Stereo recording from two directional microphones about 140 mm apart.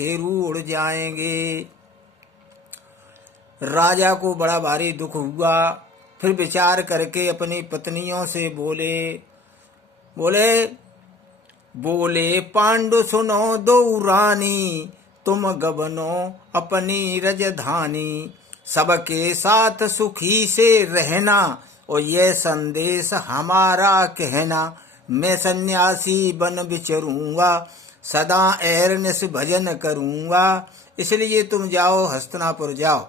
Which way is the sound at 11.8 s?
15° right (ahead or behind).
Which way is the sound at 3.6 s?
15° right (ahead or behind).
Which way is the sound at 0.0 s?
20° right (ahead or behind).